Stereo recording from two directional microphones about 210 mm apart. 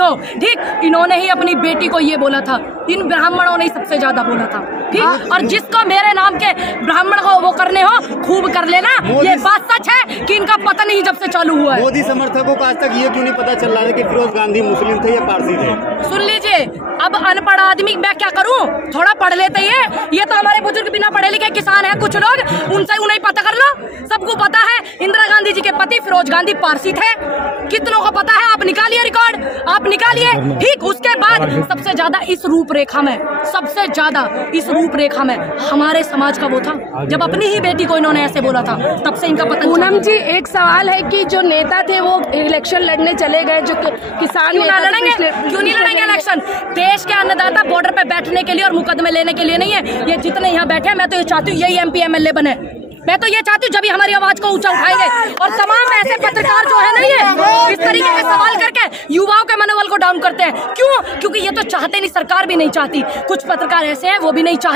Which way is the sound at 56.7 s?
Centre (ahead or behind).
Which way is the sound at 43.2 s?
15° left (ahead or behind).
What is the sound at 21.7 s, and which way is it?
A woman's voice, centre (ahead or behind).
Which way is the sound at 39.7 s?
15° left (ahead or behind).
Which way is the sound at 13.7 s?
35° left (ahead or behind).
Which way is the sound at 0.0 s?
Centre (ahead or behind).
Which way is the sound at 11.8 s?
35° left (ahead or behind).